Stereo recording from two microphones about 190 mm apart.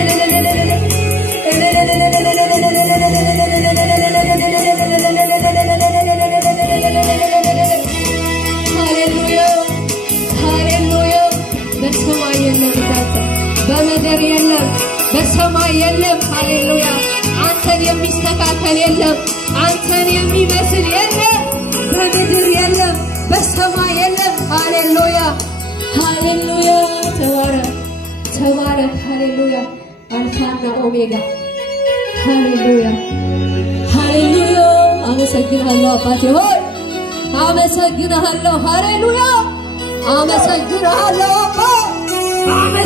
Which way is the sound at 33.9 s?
30° left (ahead or behind).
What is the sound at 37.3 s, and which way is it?
A woman's voice, 25° left (ahead or behind).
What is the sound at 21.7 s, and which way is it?
Music, 10° left (ahead or behind).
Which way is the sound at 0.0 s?
10° left (ahead or behind).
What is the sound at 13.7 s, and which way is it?
Music, 5° left (ahead or behind).